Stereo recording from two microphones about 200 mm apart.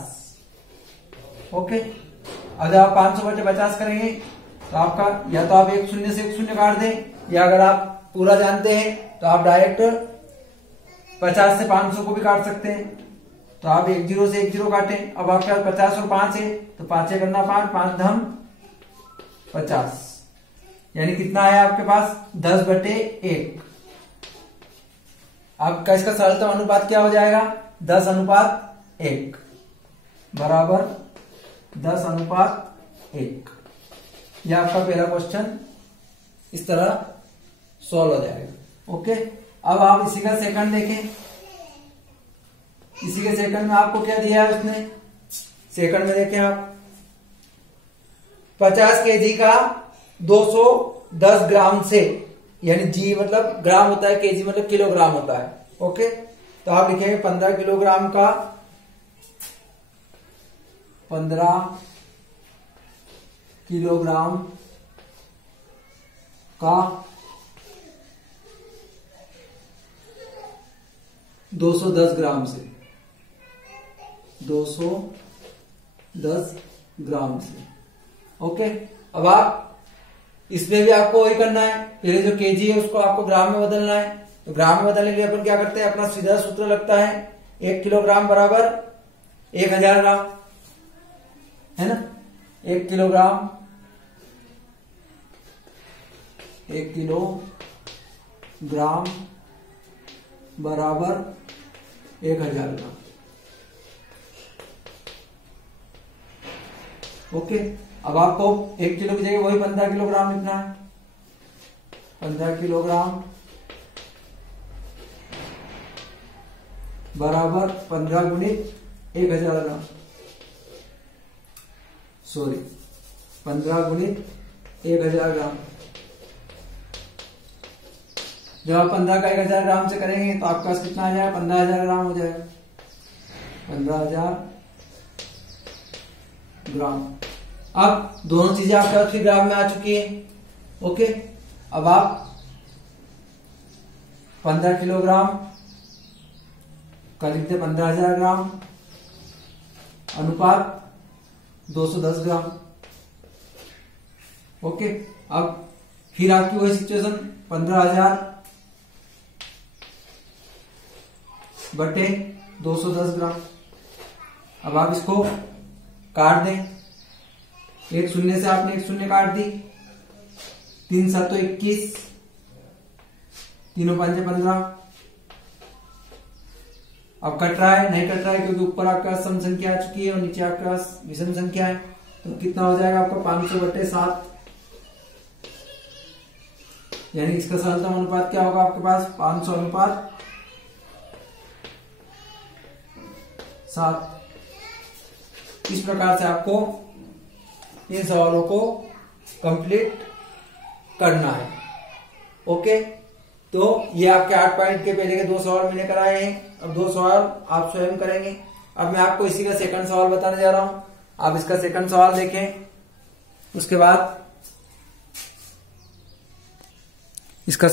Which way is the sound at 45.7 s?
35° right (ahead or behind).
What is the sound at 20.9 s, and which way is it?
Speech, 10° right (ahead or behind).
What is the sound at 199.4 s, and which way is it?
Speech, 35° right (ahead or behind).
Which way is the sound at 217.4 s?
60° left (ahead or behind).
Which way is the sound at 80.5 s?
30° right (ahead or behind).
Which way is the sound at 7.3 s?
10° right (ahead or behind).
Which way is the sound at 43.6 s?
15° right (ahead or behind).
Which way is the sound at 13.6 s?
Centre (ahead or behind).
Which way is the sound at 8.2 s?
20° right (ahead or behind).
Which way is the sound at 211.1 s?
15° right (ahead or behind).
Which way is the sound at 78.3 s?
20° right (ahead or behind).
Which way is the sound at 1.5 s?
10° left (ahead or behind).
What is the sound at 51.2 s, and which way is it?
Speech, 30° right (ahead or behind).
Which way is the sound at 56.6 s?
30° right (ahead or behind).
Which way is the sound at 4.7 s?
5° left (ahead or behind).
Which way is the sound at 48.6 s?
30° right (ahead or behind).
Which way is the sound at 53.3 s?
30° right (ahead or behind).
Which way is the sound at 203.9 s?
30° right (ahead or behind).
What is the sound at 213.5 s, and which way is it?
Speech, 45° left (ahead or behind).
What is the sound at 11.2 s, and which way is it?
Speech, centre (ahead or behind).